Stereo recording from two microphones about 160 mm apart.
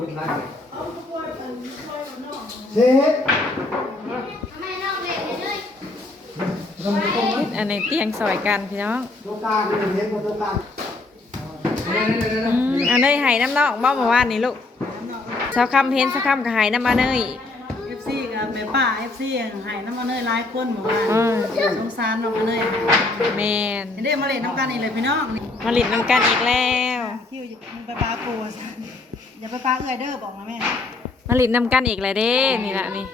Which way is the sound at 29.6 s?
45° right (ahead or behind).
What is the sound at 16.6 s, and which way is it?
A woman's voice, 5° right (ahead or behind).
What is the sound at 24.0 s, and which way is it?
Speech, 90° right.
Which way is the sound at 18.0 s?
90° right.